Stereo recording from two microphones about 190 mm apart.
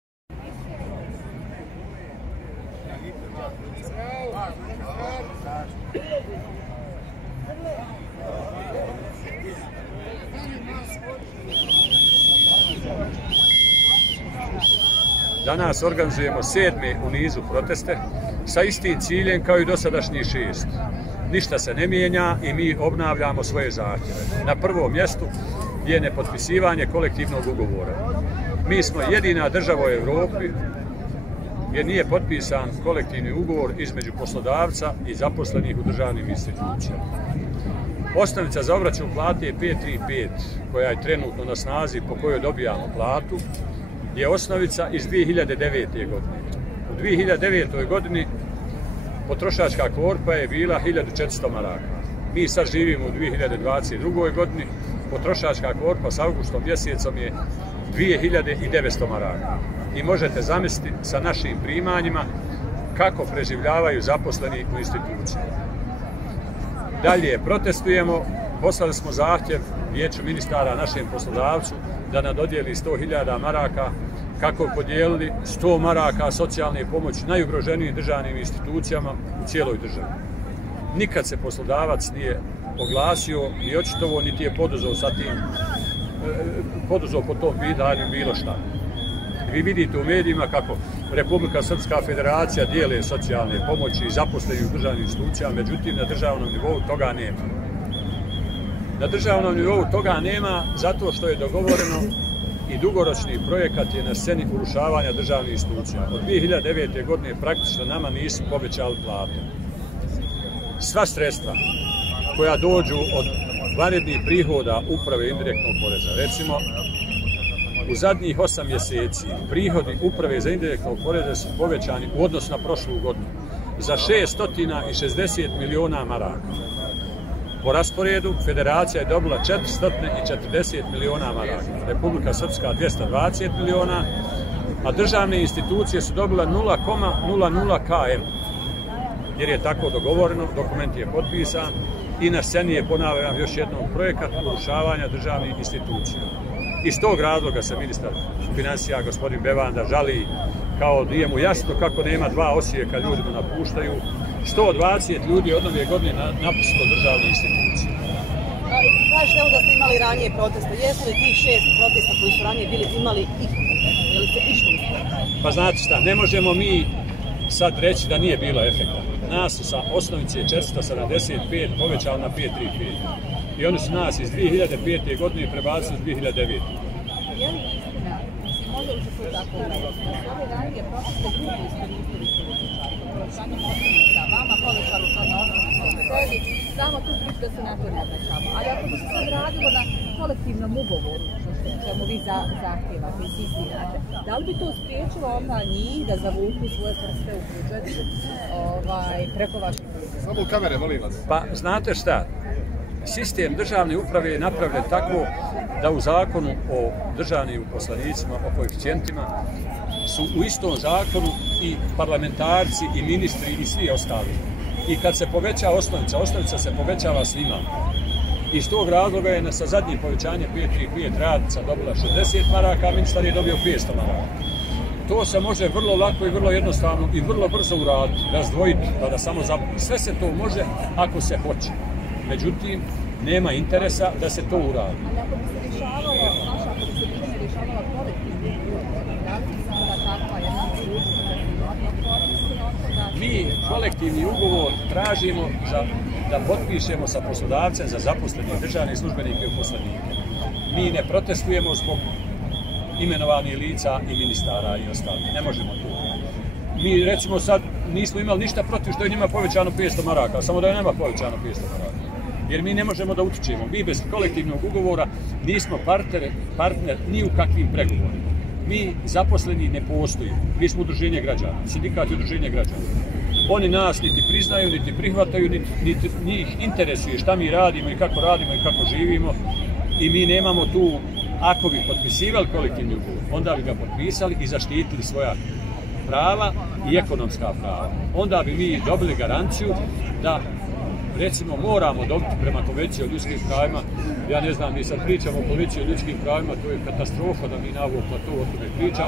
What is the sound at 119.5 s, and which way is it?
A man's voice, centre (ahead or behind).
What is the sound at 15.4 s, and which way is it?
Speech, centre (ahead or behind).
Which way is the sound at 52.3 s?
5° left (ahead or behind).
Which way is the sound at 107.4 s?
Centre (ahead or behind).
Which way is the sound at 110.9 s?
Centre (ahead or behind).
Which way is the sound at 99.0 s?
Centre (ahead or behind).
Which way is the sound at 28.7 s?
Centre (ahead or behind).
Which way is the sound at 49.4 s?
Centre (ahead or behind).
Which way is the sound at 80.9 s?
Centre (ahead or behind).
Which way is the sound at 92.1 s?
5° left (ahead or behind).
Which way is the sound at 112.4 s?
5° left (ahead or behind).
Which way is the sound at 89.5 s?
5° left (ahead or behind).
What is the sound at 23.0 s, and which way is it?
Speech, centre (ahead or behind).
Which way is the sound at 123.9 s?
5° left (ahead or behind).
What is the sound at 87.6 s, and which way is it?
Speech, 5° left (ahead or behind).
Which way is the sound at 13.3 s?
20° left (ahead or behind).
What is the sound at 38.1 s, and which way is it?
Speech, centre (ahead or behind).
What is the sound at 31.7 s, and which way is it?
Speech, centre (ahead or behind).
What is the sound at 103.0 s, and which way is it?
Speech, centre (ahead or behind).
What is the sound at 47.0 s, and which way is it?
Speech, 5° left (ahead or behind).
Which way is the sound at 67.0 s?
Centre (ahead or behind).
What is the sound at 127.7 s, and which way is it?
A man's voice, centre (ahead or behind).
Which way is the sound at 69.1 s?
Centre (ahead or behind).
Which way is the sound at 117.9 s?
Centre (ahead or behind).